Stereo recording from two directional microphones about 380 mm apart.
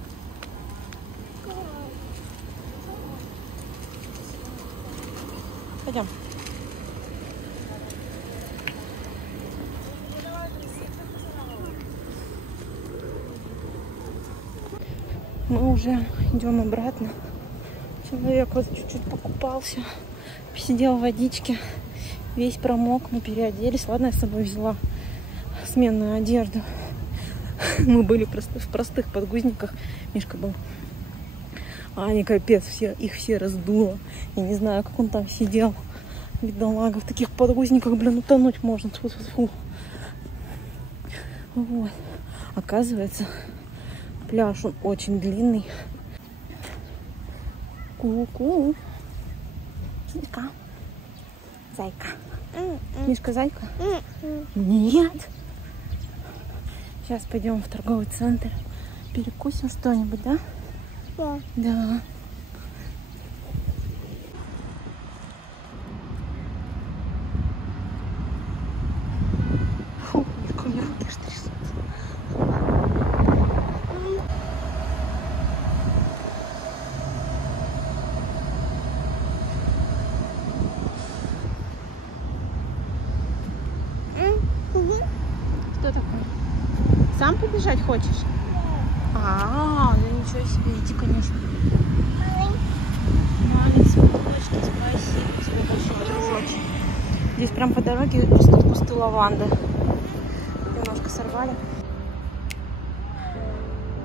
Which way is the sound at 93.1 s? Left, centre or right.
Centre.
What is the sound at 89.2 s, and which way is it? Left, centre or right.
Speech, centre.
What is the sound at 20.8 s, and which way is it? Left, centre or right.
Speech, centre.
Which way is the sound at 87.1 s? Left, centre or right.
Centre.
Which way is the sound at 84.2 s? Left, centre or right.
Right.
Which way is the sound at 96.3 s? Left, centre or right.
Centre.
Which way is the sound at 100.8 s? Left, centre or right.
Centre.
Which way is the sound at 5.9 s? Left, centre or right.
Centre.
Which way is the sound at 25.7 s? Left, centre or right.
Centre.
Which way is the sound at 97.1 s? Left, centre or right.
Centre.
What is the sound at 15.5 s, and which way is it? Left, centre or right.
Speech, centre.